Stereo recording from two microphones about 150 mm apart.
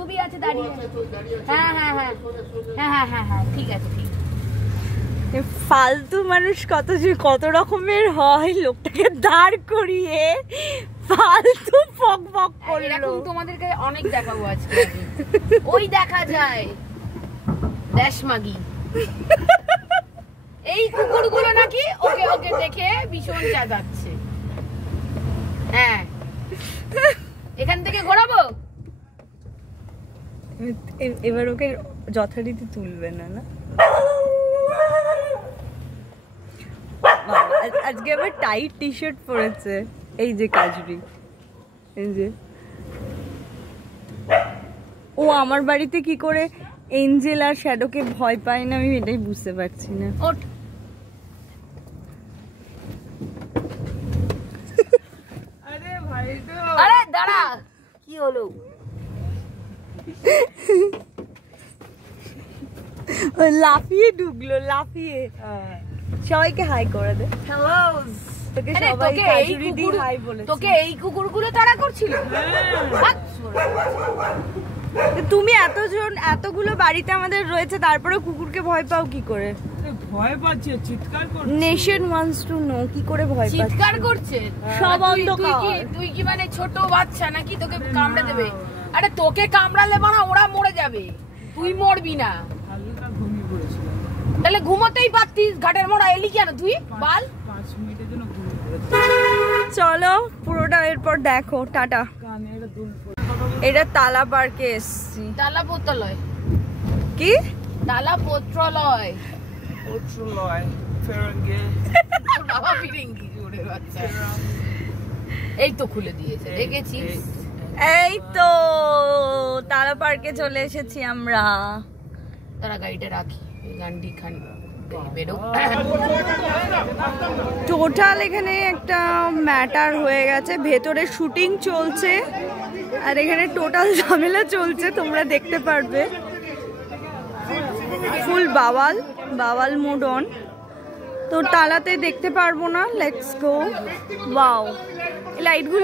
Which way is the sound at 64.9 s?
15° right (ahead or behind).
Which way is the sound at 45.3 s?
5° right (ahead or behind).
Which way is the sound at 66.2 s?
15° right (ahead or behind).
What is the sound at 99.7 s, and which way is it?
Speech, centre (ahead or behind).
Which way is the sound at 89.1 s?
25° left (ahead or behind).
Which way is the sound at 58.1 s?
15° left (ahead or behind).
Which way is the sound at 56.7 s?
Centre (ahead or behind).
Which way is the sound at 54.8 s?
35° right (ahead or behind).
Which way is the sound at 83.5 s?
40° right (ahead or behind).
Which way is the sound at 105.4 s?
20° left (ahead or behind).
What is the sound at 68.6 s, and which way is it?
Speech, 15° right (ahead or behind).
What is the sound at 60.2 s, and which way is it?
Whimper, 35° right (ahead or behind).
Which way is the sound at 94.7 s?
20° left (ahead or behind).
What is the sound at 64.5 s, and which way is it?
Speech, 5° right (ahead or behind).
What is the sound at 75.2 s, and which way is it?
Speech, 10° right (ahead or behind).